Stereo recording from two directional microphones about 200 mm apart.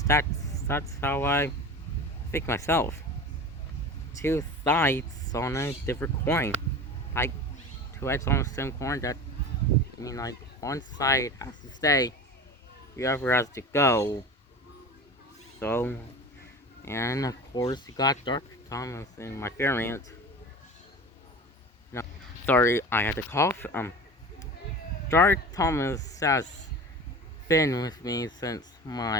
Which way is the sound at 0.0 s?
15° left (ahead or behind).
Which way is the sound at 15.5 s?
10° left (ahead or behind).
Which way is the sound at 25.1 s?
15° left (ahead or behind).